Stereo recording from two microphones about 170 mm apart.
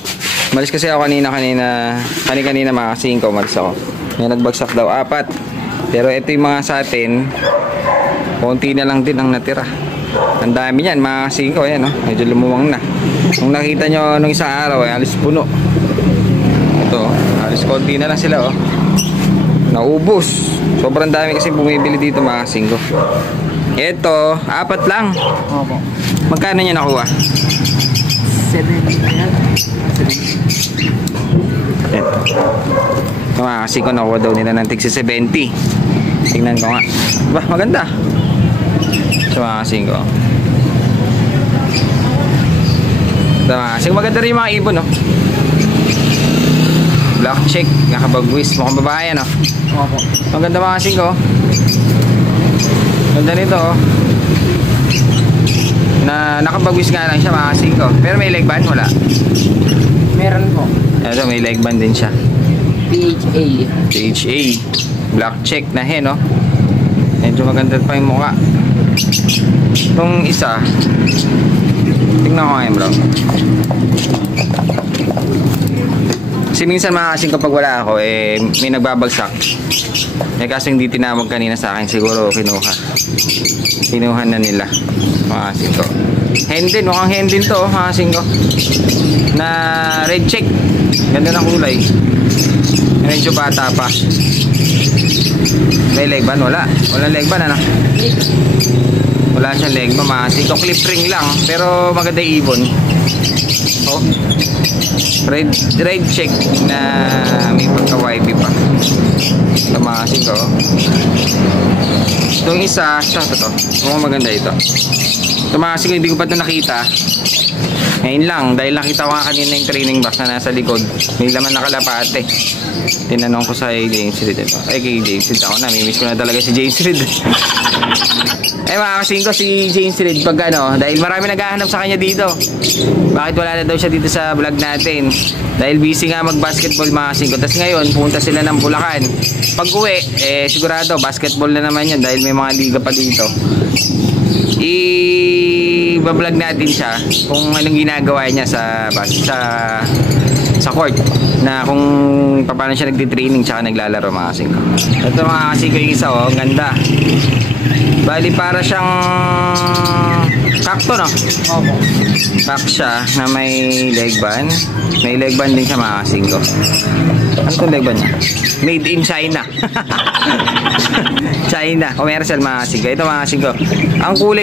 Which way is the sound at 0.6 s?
Centre (ahead or behind).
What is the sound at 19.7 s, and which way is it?
Speech, 30° right (ahead or behind).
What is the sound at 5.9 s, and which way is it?
Speech, 5° right (ahead or behind).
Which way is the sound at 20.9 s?
5° right (ahead or behind).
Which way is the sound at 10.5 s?
5° right (ahead or behind).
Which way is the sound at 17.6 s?
5° right (ahead or behind).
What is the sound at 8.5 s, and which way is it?
Speech, 5° right (ahead or behind).